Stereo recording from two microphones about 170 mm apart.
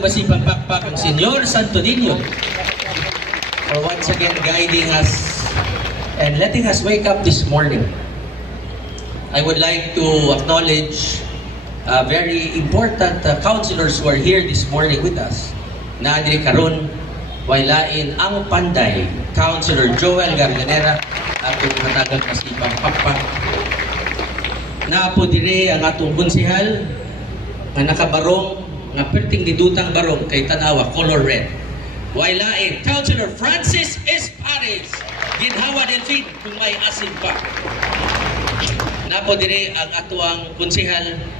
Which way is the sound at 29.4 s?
70° right (ahead or behind).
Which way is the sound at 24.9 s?
40° right (ahead or behind).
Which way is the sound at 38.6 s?
50° right (ahead or behind).